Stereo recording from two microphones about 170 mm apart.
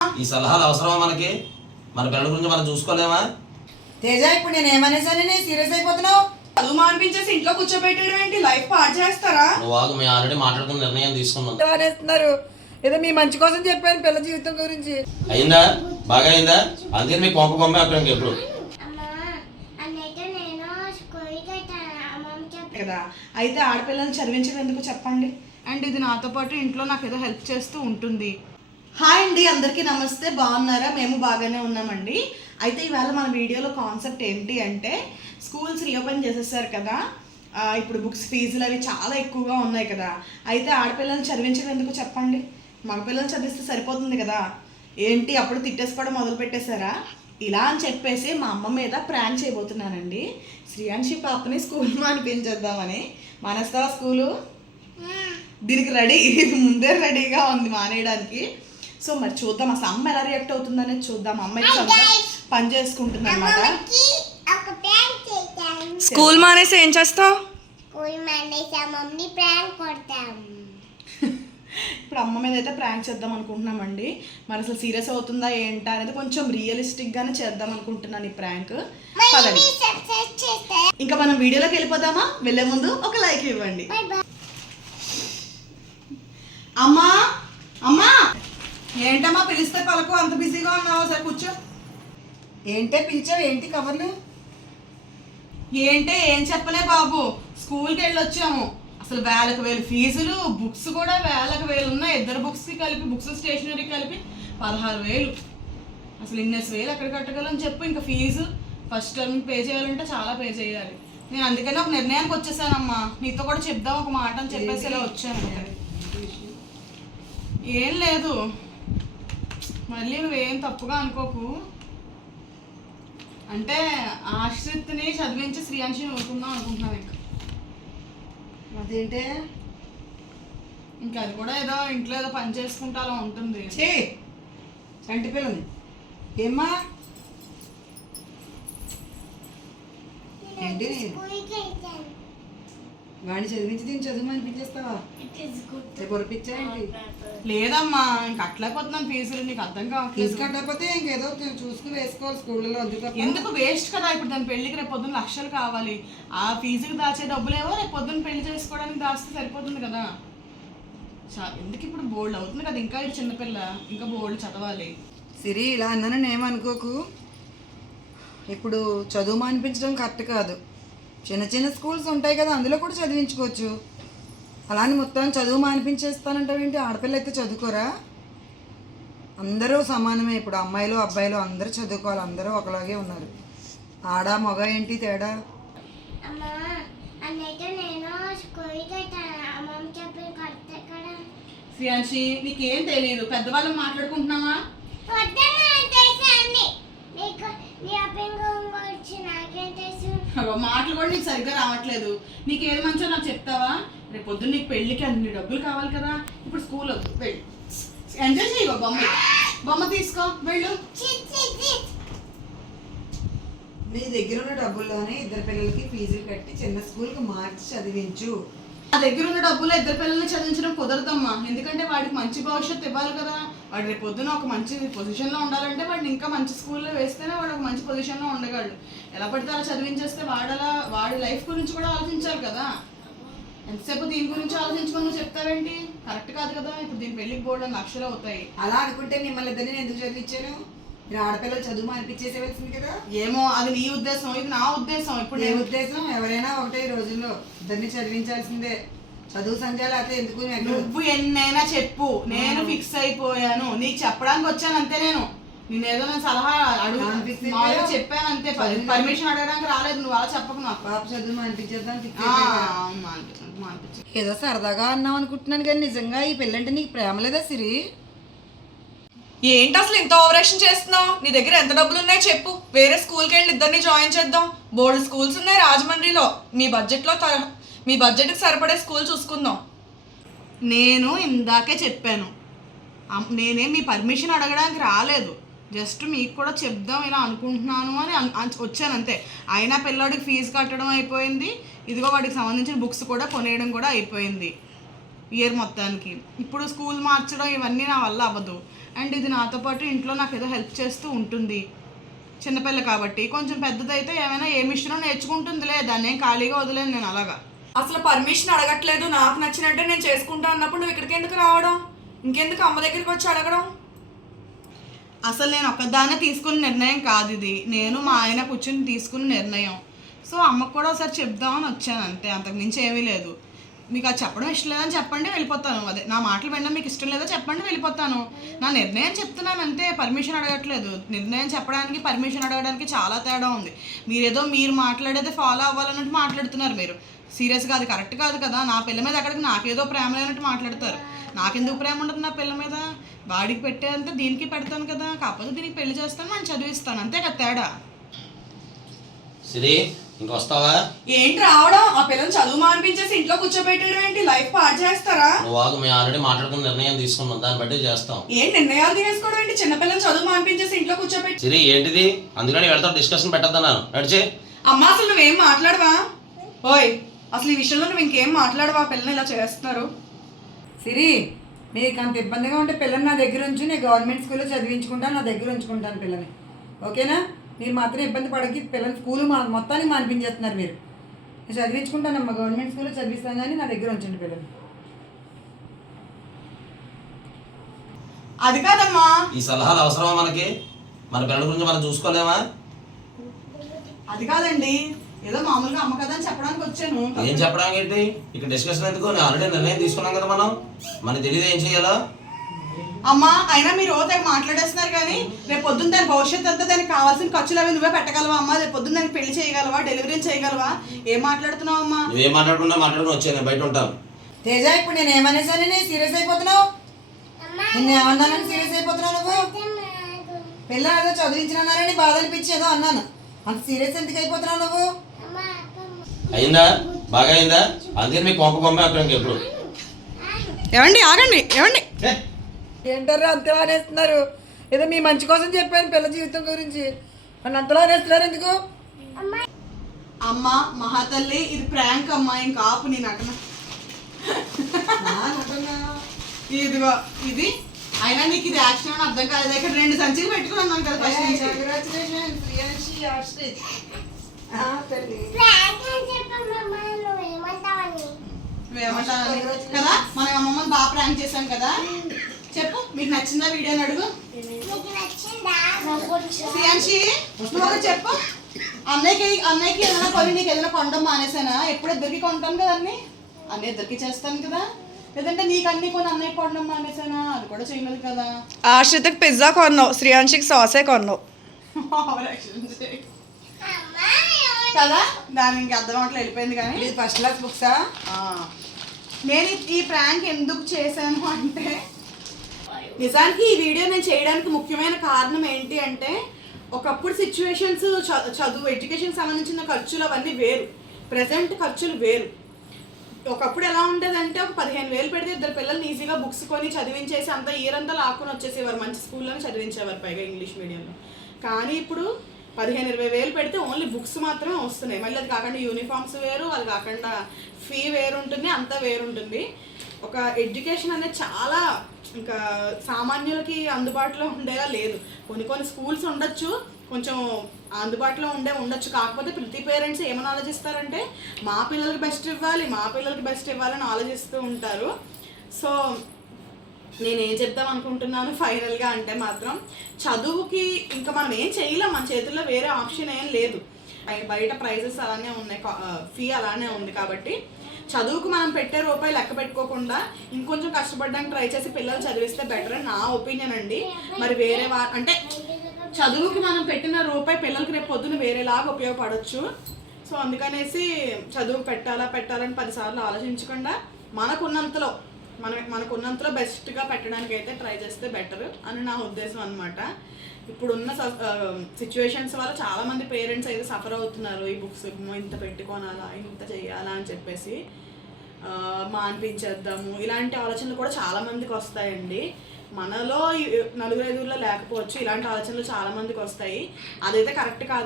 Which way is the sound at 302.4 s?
45° left (ahead or behind).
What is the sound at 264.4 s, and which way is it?
Speech, 20° left (ahead or behind).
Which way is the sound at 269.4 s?
15° left (ahead or behind).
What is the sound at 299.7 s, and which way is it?
A woman's voice, 50° left (ahead or behind).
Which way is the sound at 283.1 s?
50° left (ahead or behind).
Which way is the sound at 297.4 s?
50° left (ahead or behind).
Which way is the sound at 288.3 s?
45° left (ahead or behind).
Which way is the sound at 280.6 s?
45° left (ahead or behind).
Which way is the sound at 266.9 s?
15° left (ahead or behind).